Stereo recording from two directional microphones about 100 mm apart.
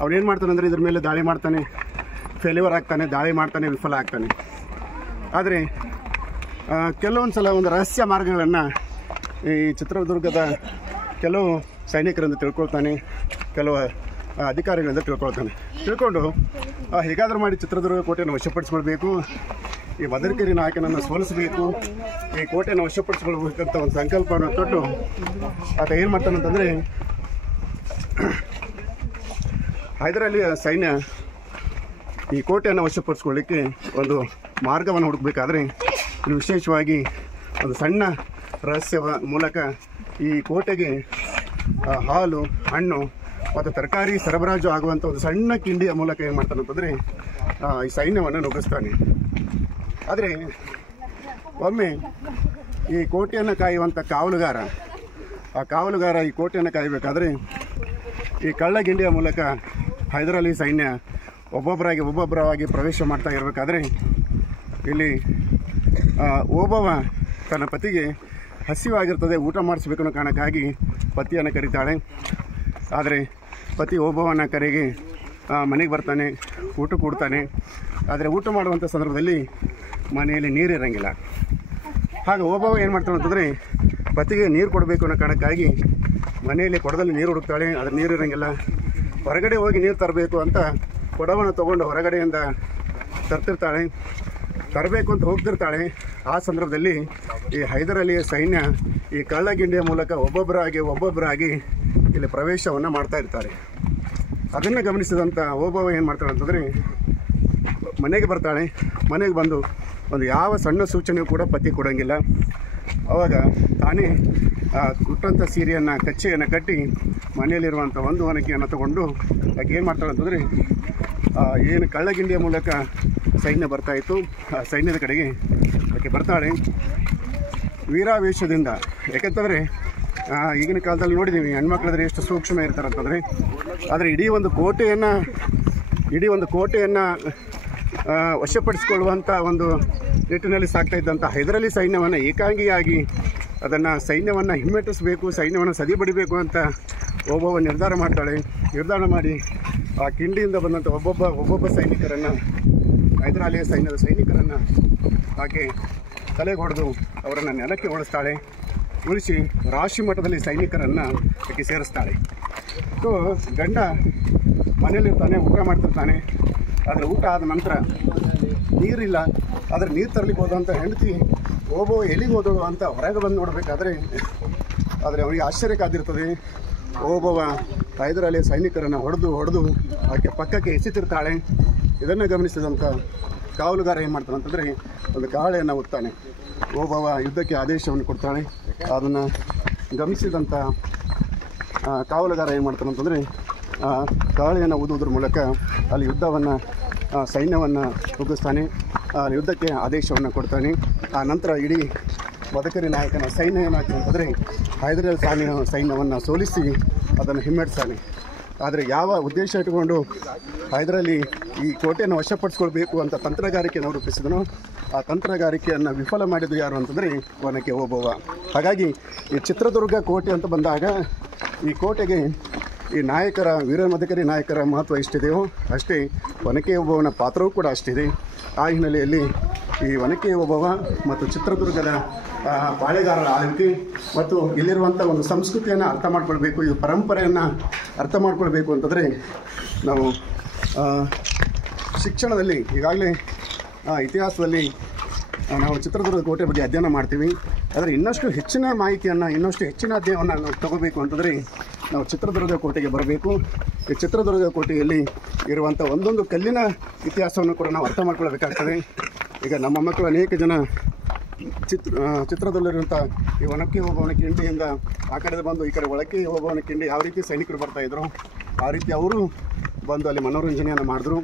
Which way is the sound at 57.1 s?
25° left (ahead or behind).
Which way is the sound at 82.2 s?
10° right (ahead or behind).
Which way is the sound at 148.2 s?
5° left (ahead or behind).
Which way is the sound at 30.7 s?
15° left (ahead or behind).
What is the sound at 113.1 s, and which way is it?
Speech, 30° left (ahead or behind).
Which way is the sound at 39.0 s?
10° left (ahead or behind).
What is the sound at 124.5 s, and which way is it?
Speech, 25° left (ahead or behind).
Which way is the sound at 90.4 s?
5° left (ahead or behind).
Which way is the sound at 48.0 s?
35° left (ahead or behind).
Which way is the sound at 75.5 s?
15° left (ahead or behind).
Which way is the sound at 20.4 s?
5° left (ahead or behind).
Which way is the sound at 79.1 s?
35° left (ahead or behind).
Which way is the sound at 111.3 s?
5° right (ahead or behind).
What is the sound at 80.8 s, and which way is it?
Speech, centre (ahead or behind).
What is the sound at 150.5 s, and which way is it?
Speech, 20° right (ahead or behind).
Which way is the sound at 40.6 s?
10° left (ahead or behind).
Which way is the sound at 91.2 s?
25° left (ahead or behind).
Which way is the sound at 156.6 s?
15° right (ahead or behind).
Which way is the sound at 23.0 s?
10° left (ahead or behind).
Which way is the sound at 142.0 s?
55° left (ahead or behind).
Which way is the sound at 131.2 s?
40° left (ahead or behind).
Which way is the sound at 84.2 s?
20° left (ahead or behind).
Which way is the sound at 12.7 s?
25° left (ahead or behind).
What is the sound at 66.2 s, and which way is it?
Speech, 5° left (ahead or behind).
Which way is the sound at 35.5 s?
15° right (ahead or behind).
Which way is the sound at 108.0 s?
25° left (ahead or behind).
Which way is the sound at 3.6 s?
5° right (ahead or behind).